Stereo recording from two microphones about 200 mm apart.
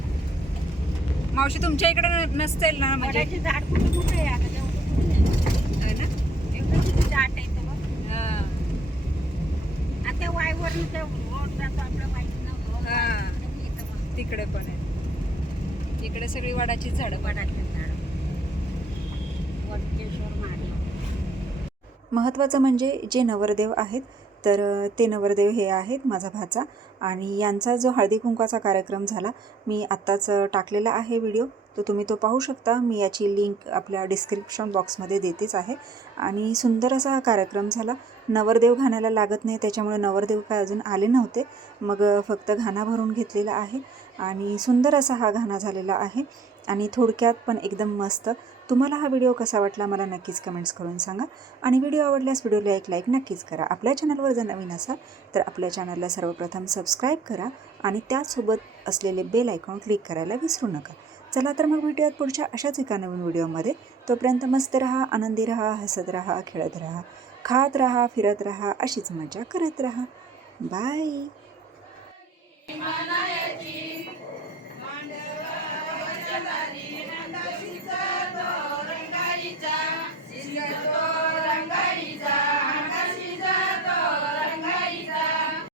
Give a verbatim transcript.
मावशी तुमच्या इकडे नसतील ना? म्हणजे झाड कुठे कुठे आहे आता ना, एवढं किती झाड आहे तर आता वायवर रोड जातो आपल्या माहिती नव्हतं. तिकडे पण आहे, इकडे सगळी वडाची झाडं, वडाची झाडं, वटकेश्वर महादेव. महत्त्वाचं म्हणजे जे नवरदेव आहेत तर ते नवरदेव हे आहेत माझा भाचा, आणि यांचा जो हळदी कुंकवाचा कार्यक्रम झाला मी आत्ताच टाकलेला आहे व्हिडिओ, तो तुम्ही तो पाहू शकता. मी याची लिंक आपल्या डिस्क्रिप्शन बॉक्समध्ये देतेच आहे. आणि सुंदर असा हा कार्यक्रम झाला. नवरदेव घाण्याला लागत नाही त्याच्यामुळे नवरदेव काय अजून आले नव्हते, मग फक्त घाणा भरून घेतलेला आहे आणि सुंदर असा हा घाणा झालेला आहे आणि थोडक्यात पण एकदम मस्त. तुम्हाला हा व्हिडिओ कसा वाटला मला नक्कीच कमेंट्स करून सांगा, आणि व्हिडिओ आवडल्यास व्हिडिओला एक लाईक नक्कीच करा. आपल्या चॅनलवर जर नवीन असाल तर आपल्या चॅनलला सर्वप्रथम सबस्क्राईब करा आणि त्याचसोबत असलेले बेल आयकॉन क्लिक करायला विसरू नका. चला तर मग भेटूयात पुढच्या अशाच एका नवीन व्हिडिओमध्ये. तोपर्यंत मस्त रहा, आनंदी रहा, हसत रहा, खेळत रहा, खात रहा, फिरत रहा, अशीच मजा करत रहा. बाय.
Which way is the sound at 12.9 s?
50° left (ahead or behind).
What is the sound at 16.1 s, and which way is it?
Speech, 40° left (ahead or behind).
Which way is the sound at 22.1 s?
20° right (ahead or behind).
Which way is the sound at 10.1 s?
5° left (ahead or behind).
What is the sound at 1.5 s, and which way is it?
Speech, 30° left (ahead or behind).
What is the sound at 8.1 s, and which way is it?
Vehicle, 30° left (ahead or behind).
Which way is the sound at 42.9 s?
20° right (ahead or behind).